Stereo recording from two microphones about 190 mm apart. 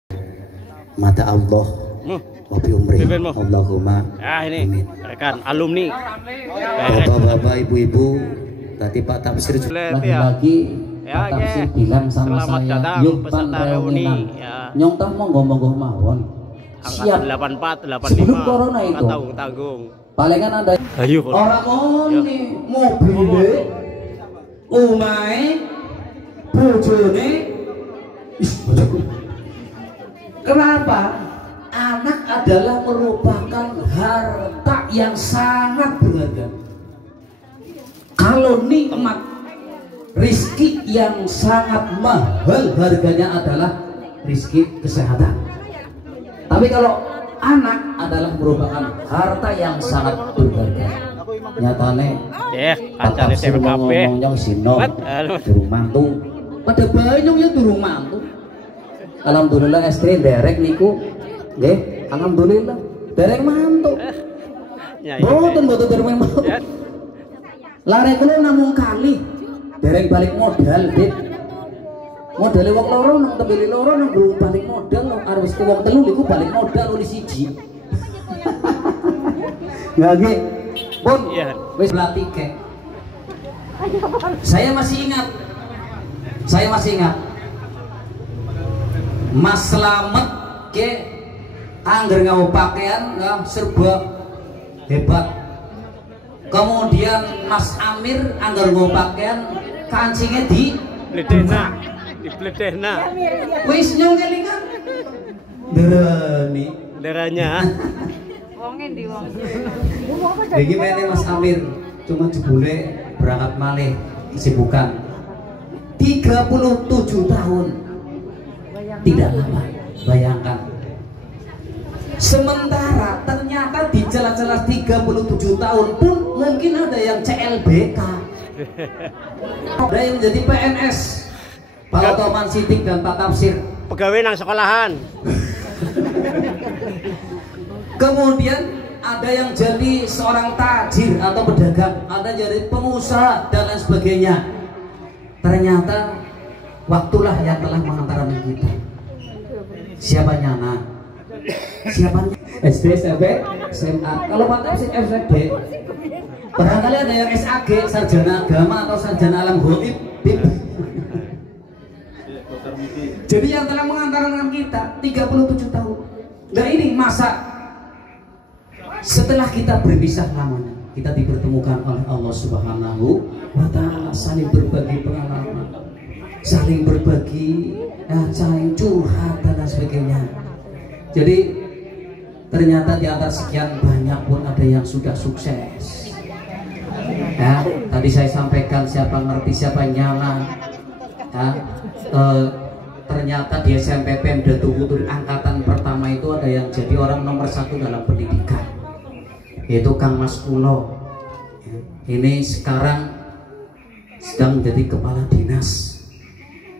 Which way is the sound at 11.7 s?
25° right (ahead or behind).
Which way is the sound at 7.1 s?
60° left (ahead or behind).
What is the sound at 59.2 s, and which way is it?
A man's voice, 30° left (ahead or behind).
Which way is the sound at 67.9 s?
50° right (ahead or behind).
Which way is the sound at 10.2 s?
30° right (ahead or behind).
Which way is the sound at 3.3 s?
55° left (ahead or behind).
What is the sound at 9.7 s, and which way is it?
A man's voice, 5° right (ahead or behind).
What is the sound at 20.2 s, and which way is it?
A man's voice, 25° right (ahead or behind).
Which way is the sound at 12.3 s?
5° right (ahead or behind).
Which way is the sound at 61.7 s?
15° right (ahead or behind).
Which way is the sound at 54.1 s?
35° left (ahead or behind).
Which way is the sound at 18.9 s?
5° right (ahead or behind).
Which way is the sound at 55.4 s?
50° left (ahead or behind).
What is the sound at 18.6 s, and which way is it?
A man's voice, 30° right (ahead or behind).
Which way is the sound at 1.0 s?
55° left (ahead or behind).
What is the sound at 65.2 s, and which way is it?
Speech, 40° right (ahead or behind).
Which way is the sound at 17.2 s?
Centre (ahead or behind).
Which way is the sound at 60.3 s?
Centre (ahead or behind).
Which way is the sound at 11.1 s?
5° right (ahead or behind).